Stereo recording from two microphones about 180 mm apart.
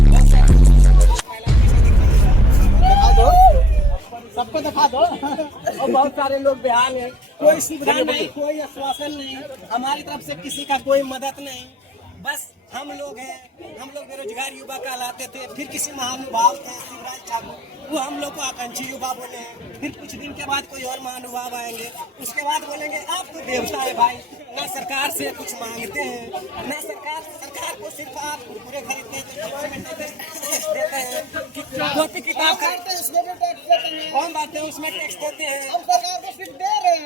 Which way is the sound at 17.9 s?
40° right (ahead or behind).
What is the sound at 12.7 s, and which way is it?
Speech, 20° right (ahead or behind).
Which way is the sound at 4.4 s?
40° left (ahead or behind).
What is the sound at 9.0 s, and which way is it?
Speech, 55° left (ahead or behind).